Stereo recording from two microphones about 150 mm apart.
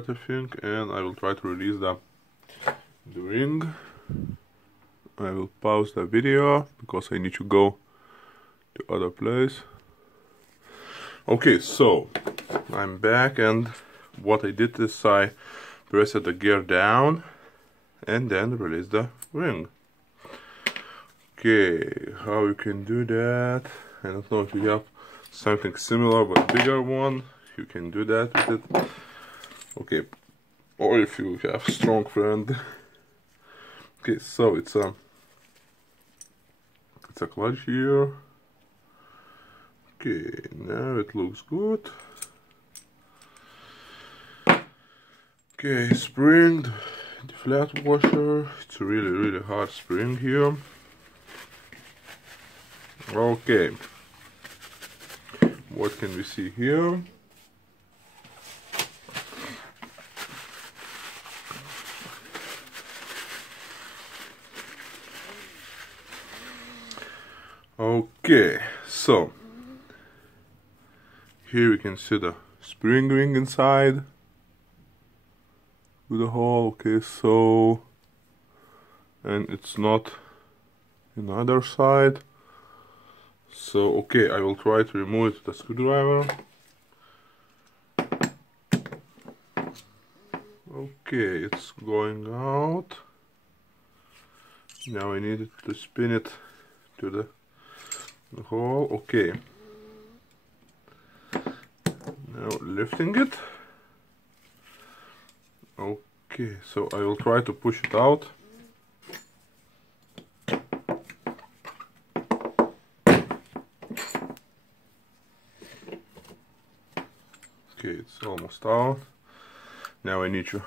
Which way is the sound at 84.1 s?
15° left (ahead or behind).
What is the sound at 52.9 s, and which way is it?
Speech, 5° left (ahead or behind).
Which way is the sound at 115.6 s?
75° left (ahead or behind).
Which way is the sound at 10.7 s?
5° right (ahead or behind).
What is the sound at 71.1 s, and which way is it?
Speech, 10° left (ahead or behind).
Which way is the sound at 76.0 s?
20° right (ahead or behind).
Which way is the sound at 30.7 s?
10° left (ahead or behind).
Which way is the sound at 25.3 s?
10° left (ahead or behind).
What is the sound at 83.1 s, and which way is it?
Snort, 45° left (ahead or behind).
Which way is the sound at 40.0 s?
20° left (ahead or behind).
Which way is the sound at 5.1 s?
Centre (ahead or behind).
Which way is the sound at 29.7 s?
20° left (ahead or behind).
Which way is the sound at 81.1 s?
20° right (ahead or behind).